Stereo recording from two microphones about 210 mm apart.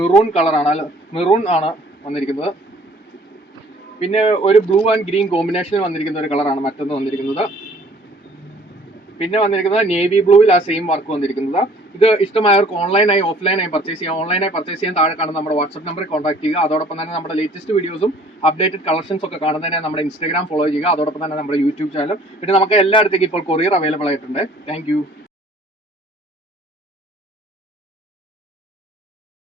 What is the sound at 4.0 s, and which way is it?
Speech, 30° left (ahead or behind).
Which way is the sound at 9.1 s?
30° left (ahead or behind).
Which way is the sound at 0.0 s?
30° left (ahead or behind).